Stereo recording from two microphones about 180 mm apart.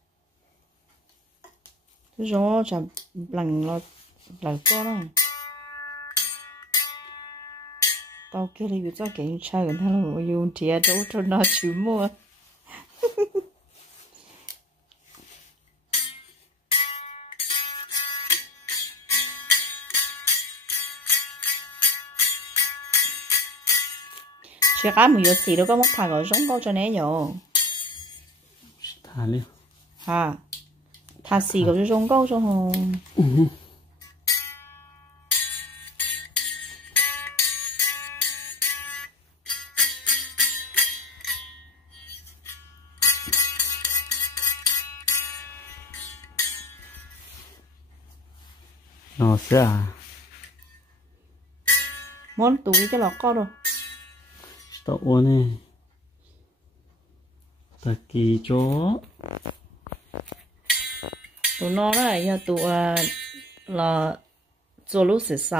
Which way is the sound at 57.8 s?
30° left (ahead or behind).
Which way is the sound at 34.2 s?
15° left (ahead or behind).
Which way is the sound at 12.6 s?
10° right (ahead or behind).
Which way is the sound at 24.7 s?
10° right (ahead or behind).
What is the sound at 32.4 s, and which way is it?
Speech, 20° right (ahead or behind).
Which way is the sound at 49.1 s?
15° left (ahead or behind).